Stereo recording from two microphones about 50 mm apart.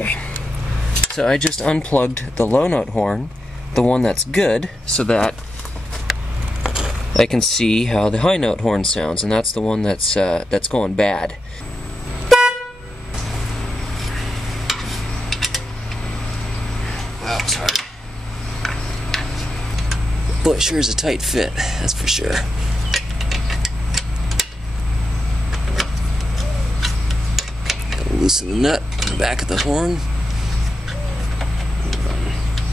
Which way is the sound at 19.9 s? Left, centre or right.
Centre.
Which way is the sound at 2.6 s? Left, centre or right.
Left.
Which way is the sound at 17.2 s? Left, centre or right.
Centre.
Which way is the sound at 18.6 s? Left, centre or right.
Centre.